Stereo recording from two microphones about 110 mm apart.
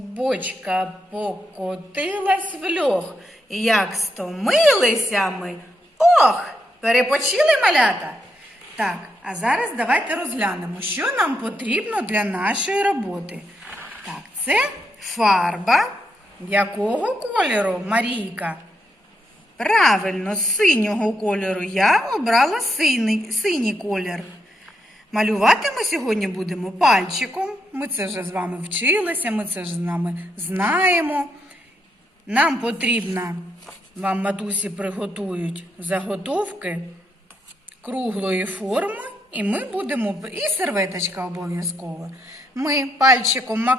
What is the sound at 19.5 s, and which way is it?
A woman's voice, 5° left (ahead or behind).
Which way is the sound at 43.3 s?
15° right (ahead or behind).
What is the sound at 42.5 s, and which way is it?
A woman's voice, 30° right (ahead or behind).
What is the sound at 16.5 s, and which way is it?
A woman's voice, 15° right (ahead or behind).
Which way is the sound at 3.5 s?
Centre (ahead or behind).